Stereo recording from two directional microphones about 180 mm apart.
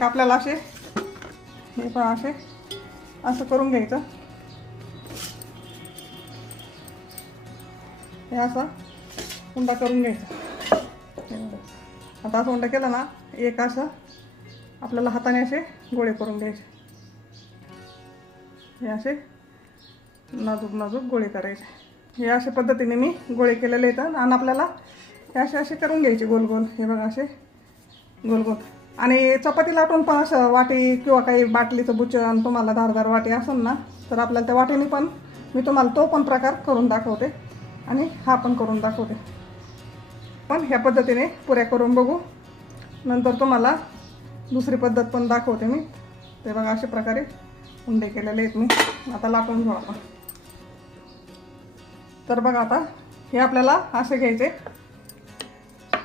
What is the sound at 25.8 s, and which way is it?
Speech, 25° left (ahead or behind).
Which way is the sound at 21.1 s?
20° left (ahead or behind).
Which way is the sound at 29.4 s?
20° left (ahead or behind).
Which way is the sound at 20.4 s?
Centre (ahead or behind).